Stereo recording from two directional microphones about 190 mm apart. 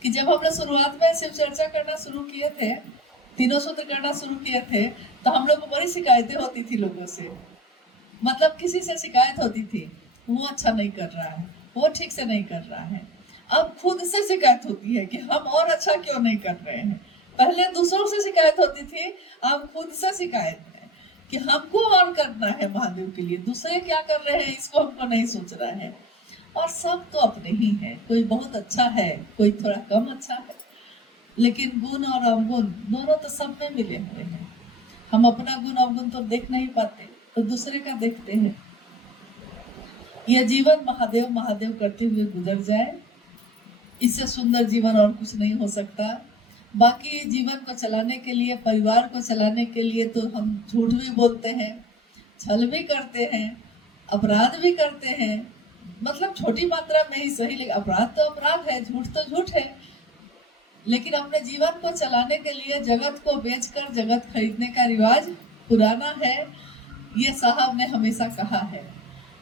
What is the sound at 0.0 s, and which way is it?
A woman's voice, 35° left (ahead or behind).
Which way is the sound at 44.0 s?
30° left (ahead or behind).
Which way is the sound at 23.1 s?
30° left (ahead or behind).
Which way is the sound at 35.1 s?
30° left (ahead or behind).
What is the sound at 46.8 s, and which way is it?
A woman's voice, 35° left (ahead or behind).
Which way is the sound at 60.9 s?
30° left (ahead or behind).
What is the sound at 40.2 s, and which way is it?
Speech, 30° left (ahead or behind).